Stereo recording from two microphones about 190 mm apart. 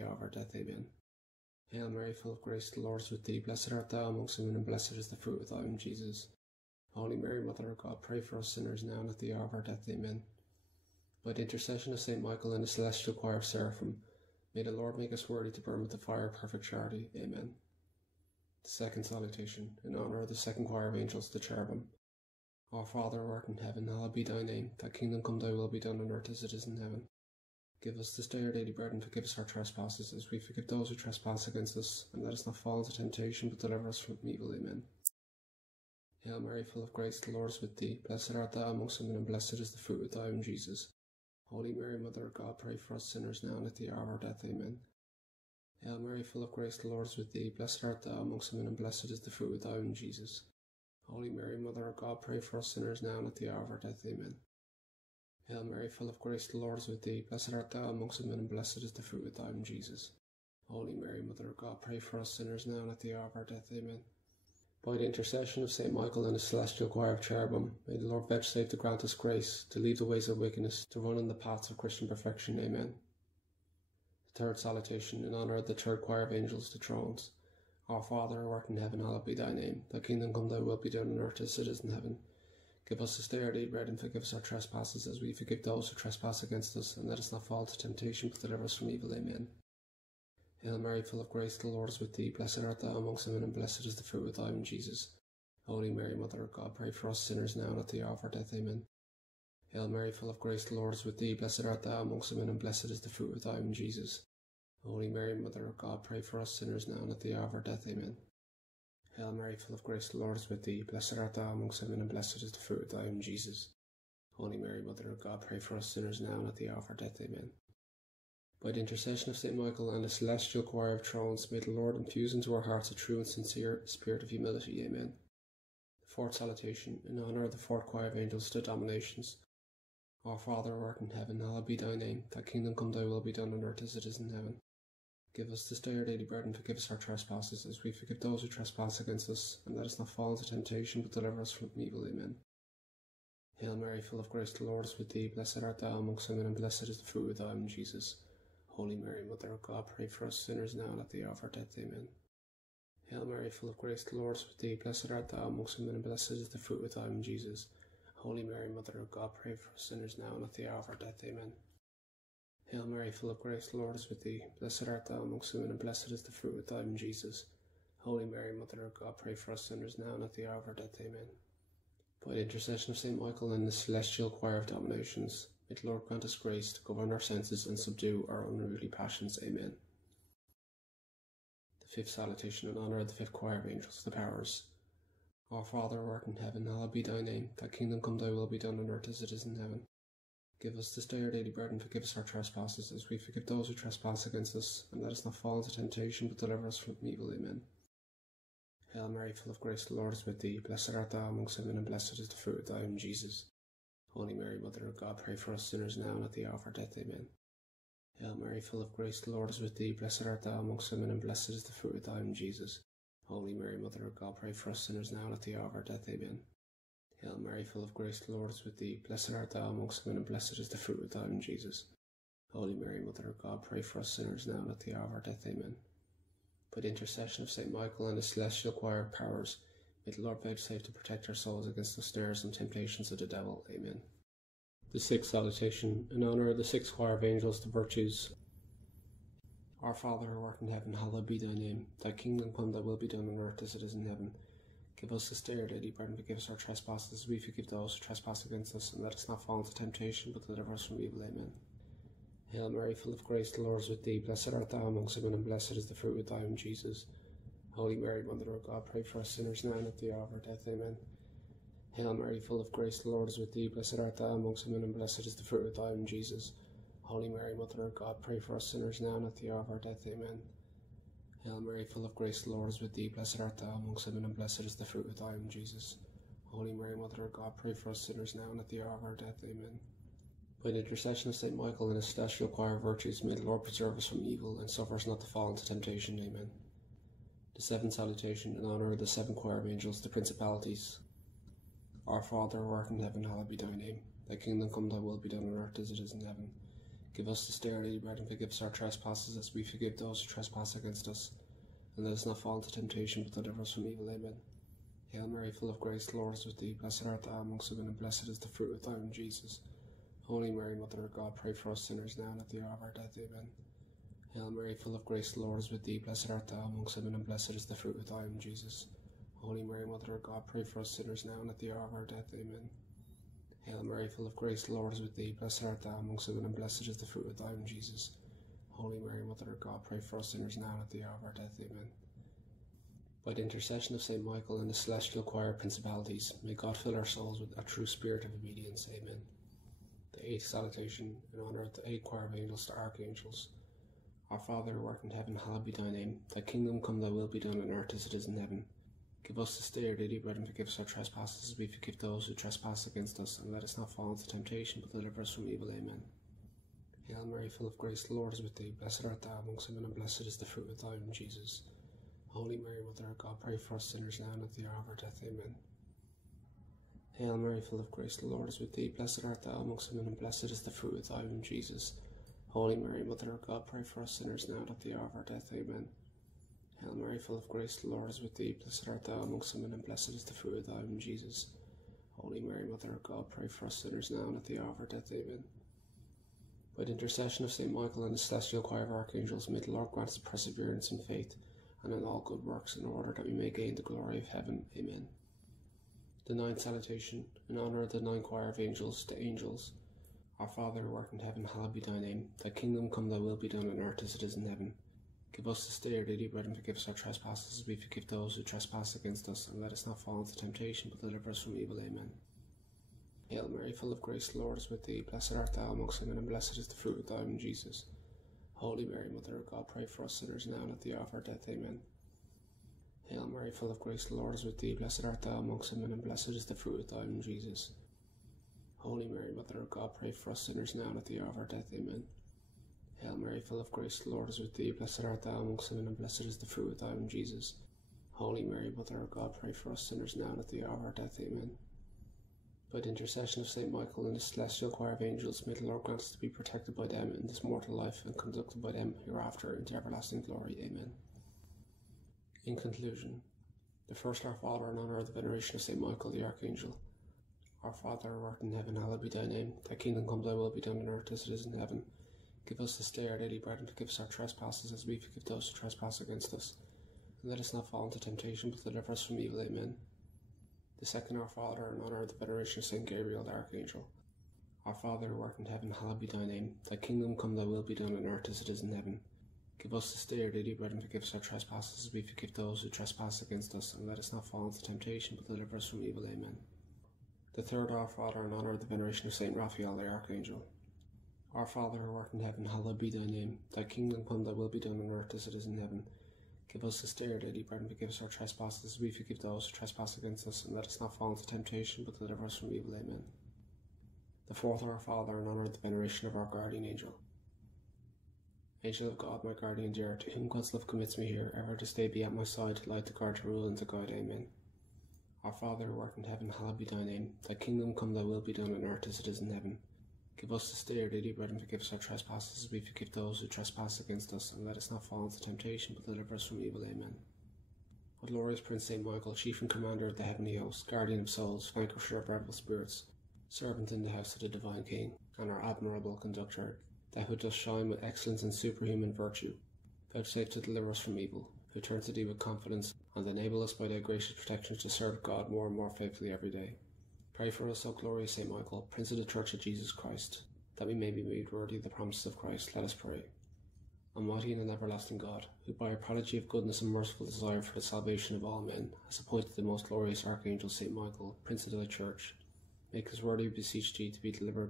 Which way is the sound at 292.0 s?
30° left (ahead or behind).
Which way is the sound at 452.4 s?
30° left (ahead or behind).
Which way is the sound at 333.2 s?
30° left (ahead or behind).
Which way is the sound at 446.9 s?
30° left (ahead or behind).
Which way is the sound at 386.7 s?
30° left (ahead or behind).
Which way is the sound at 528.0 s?
30° left (ahead or behind).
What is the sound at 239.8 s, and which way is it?
Speech, 30° left (ahead or behind).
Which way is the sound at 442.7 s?
30° left (ahead or behind).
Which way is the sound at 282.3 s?
30° left (ahead or behind).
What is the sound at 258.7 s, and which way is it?
Speech, 30° left (ahead or behind).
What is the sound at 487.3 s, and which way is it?
Speech, 35° left (ahead or behind).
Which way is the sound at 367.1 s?
35° left (ahead or behind).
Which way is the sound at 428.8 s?
30° left (ahead or behind).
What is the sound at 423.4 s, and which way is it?
Speech, 30° left (ahead or behind).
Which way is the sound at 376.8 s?
30° left (ahead or behind).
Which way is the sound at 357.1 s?
35° left (ahead or behind).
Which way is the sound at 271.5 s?
30° left (ahead or behind).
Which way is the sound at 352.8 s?
30° left (ahead or behind).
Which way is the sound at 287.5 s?
30° left (ahead or behind).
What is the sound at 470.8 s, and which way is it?
Speech, 30° left (ahead or behind).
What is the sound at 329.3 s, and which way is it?
Speech, 30° left (ahead or behind).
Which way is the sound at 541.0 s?
30° left (ahead or behind).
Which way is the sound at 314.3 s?
35° left (ahead or behind).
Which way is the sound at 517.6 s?
30° left (ahead or behind).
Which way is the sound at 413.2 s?
30° left (ahead or behind).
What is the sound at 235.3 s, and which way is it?
Speech, 30° left (ahead or behind).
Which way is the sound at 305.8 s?
30° left (ahead or behind).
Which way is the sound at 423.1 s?
35° left (ahead or behind).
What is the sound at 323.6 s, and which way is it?
Speech, 35° left (ahead or behind).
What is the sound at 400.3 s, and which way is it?
Speech, 30° left (ahead or behind).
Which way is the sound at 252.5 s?
35° left (ahead or behind).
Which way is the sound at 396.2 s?
30° left (ahead or behind).